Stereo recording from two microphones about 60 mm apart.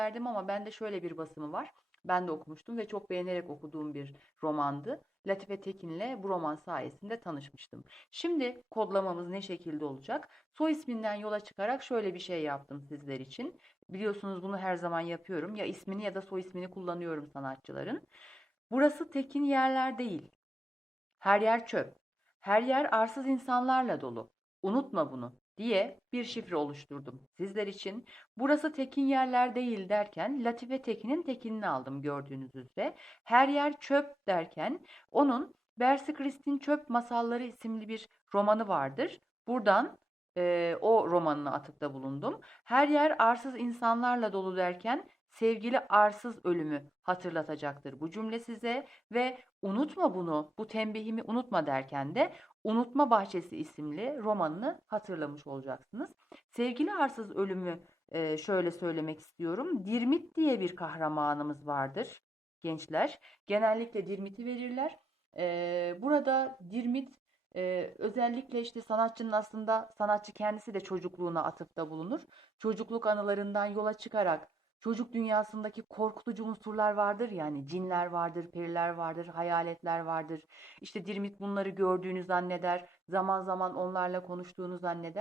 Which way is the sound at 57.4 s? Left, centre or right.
Left.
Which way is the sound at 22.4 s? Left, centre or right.
Left.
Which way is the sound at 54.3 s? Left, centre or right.
Right.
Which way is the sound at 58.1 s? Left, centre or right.
Left.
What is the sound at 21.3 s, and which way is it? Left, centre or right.
Speech, centre.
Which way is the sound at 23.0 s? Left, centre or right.
Centre.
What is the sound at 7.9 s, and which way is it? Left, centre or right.
A woman's voice, centre.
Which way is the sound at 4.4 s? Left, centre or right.
Left.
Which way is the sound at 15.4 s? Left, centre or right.
Centre.